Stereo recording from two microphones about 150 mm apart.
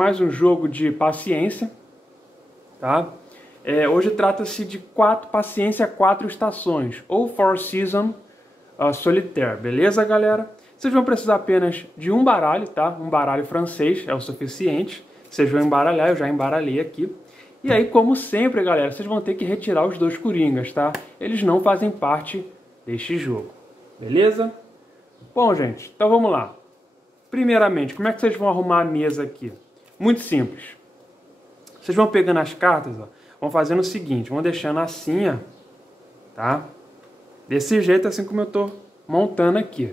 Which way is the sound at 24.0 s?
35° right (ahead or behind).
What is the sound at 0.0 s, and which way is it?
Speech, 5° left (ahead or behind).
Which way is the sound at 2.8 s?
5° right (ahead or behind).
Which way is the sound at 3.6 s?
10° left (ahead or behind).